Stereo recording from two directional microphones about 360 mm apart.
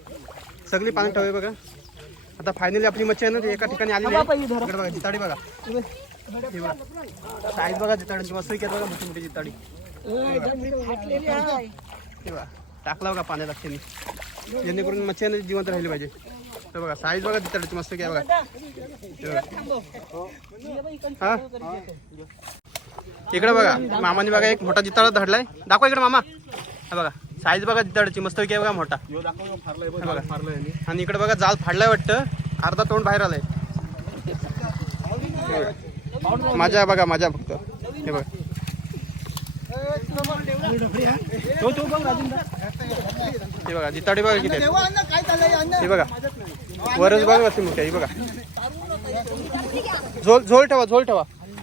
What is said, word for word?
सगळी पाणी ठेवा बघा. आता फायनली आपली मच्छी आहे ना एका ठिकाणी आलेली आहे. इकडे बघा जिताडी बघा, साईज बघा जिताड्यांची मस्त घेत बघा, मोठी मोठी जिताडी टाकला बघा पाण्यात अक्षरनी, जेणेकरून मच्छी आहे जिवंत राहिली पाहिजे. तर बघा साईज बघा जिताड्यांची मस्त घ्या बघा. हा इकडे बघा मामाने बघा एक मोठा जिताडा धरलाय, दाखवा इकडे मामा. हा बघा साईज बघा जिताड्याची मस्त घ्या बघा मोठा बघा. आणि इकडे बघा जाल फाडलाय वाटतं, अर्धा तोंड बाहेर आलाय. माझ्या बघा माझ्या फक्त हे बघा. हे बघा जिताडी बघा किती हे बघा, वरच बघा असे मोठे. हे बघा झोल झोल ठेवा झोल ठेवा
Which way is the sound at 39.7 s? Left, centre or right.
Centre.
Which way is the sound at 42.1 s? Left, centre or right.
Left.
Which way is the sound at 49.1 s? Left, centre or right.
Centre.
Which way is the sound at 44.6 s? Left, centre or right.
Left.